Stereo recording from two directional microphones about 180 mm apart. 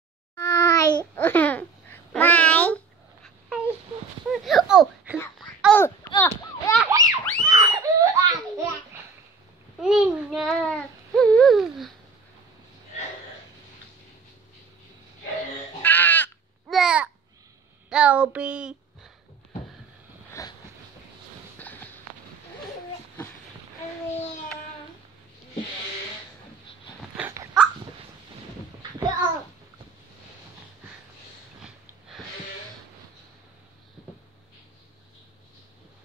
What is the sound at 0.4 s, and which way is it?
Babbling, 15° left (ahead or behind).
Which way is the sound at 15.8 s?
10° left (ahead or behind).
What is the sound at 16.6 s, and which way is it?
Babbling, 5° right (ahead or behind).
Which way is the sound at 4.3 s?
Centre (ahead or behind).